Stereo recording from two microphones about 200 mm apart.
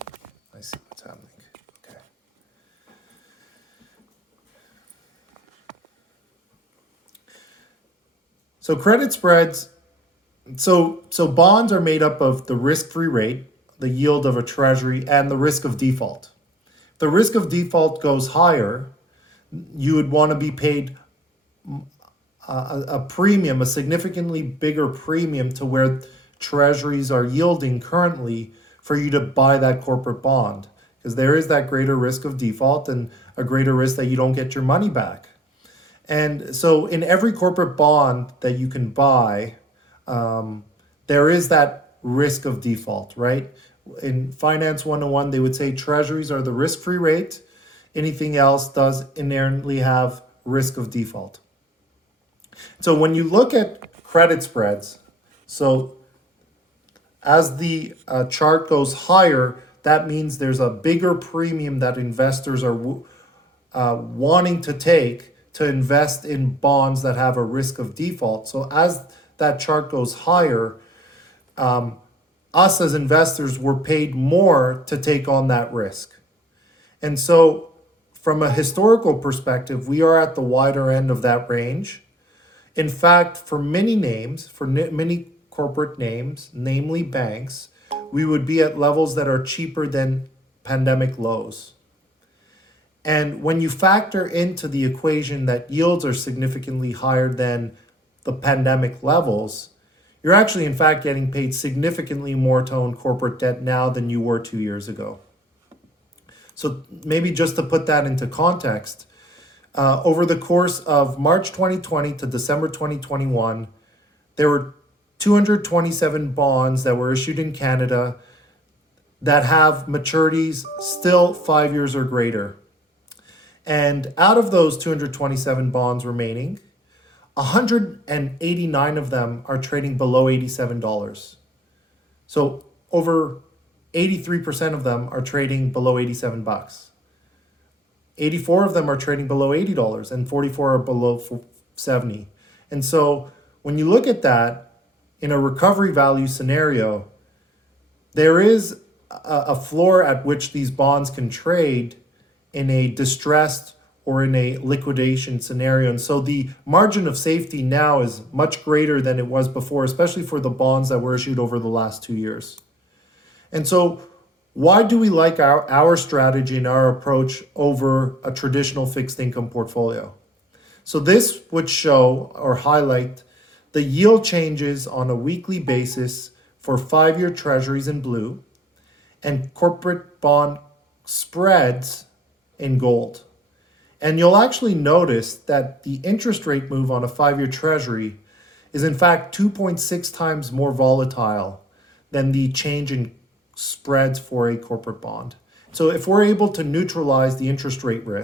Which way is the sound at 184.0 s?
15° left (ahead or behind).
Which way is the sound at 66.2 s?
20° left (ahead or behind).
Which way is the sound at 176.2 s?
15° left (ahead or behind).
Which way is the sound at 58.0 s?
15° left (ahead or behind).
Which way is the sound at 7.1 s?
15° left (ahead or behind).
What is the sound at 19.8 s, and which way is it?
Speech, 20° left (ahead or behind).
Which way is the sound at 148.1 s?
20° left (ahead or behind).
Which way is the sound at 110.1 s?
15° left (ahead or behind).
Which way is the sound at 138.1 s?
15° left (ahead or behind).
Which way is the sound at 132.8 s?
20° left (ahead or behind).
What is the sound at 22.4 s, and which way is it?
Speech, 20° left (ahead or behind).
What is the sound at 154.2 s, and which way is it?
Speech, 20° left (ahead or behind).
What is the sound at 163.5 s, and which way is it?
Speech, 15° left (ahead or behind).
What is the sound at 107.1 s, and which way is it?
Speech, 20° left (ahead or behind).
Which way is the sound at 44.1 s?
20° left (ahead or behind).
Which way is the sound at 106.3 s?
20° left (ahead or behind).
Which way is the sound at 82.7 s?
20° left (ahead or behind).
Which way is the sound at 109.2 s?
15° left (ahead or behind).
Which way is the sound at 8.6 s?
20° left (ahead or behind).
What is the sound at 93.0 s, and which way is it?
Speech, 15° left (ahead or behind).